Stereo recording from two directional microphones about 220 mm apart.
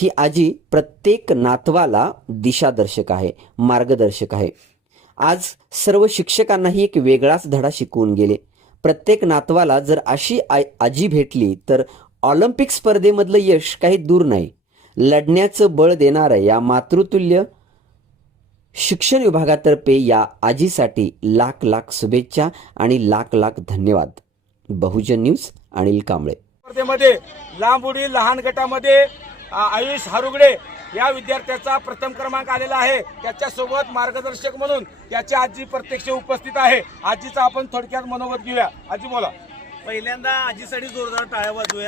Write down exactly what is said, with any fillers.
ही आजी प्रत्येक नातवाला दिशादर्शक आहे, मार्गदर्शक आहे. आज सर्व शिक्षकांनाही एक वेगळाच धडा शिकवून गेले. प्रत्येक नातवाला जर अशी आजी भेटली तर ऑलिम्पिक स्पर्धेमधलं यश काही दूर नाही. लढण्याचं बळ देणारं या मातृतुल्य शिक्षण विभागातर्फे या आजीसाठी लाख लाख शुभेच्छा आणि लाख लाख धन्यवाद. बहुजन न्यूज, अनिल कांबळे. स्पर्धेमध्ये लांब उडी लहान गटामध्ये आयुष हारुगडे या विद्यार्थ्याचा प्रथम क्रमांक आलेला आहे. त्याच्यासोबत मार्गदर्शक म्हणून त्याची आजी प्रत्यक्ष उपस्थित आहे. आजीचा आपण थोडक्यात मनोगत घेऊया. आजी बोला. पहिल्यांदा आजीसाठी जोरदार टाळ्या वाजवूया.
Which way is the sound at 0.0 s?
30° right (ahead or behind).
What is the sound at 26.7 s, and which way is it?
A man's voice, 10° right (ahead or behind).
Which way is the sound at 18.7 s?
30° right (ahead or behind).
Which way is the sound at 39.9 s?
10° left (ahead or behind).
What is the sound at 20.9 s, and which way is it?
Speech, 30° right (ahead or behind).